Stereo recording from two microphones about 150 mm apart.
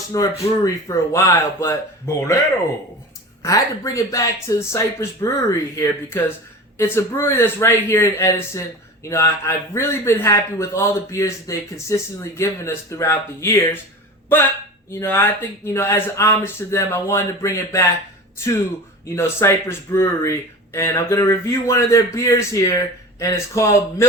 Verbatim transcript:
Snort Brewery for a while, but Bolero. I had to bring it back to Cypress Brewery here because it's a brewery that's right here in Edison. You know, I, I've really been happy with all the beers that they've consistently given us throughout the years. But, you know, I think, you know, as an homage to them, I wanted to bring it back to, you know, Cypress Brewery. And I'm going to review one of their beers here, and it's called Milk.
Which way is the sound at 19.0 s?
20° left (ahead or behind).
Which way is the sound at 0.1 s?
20° left (ahead or behind).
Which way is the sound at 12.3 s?
20° left (ahead or behind).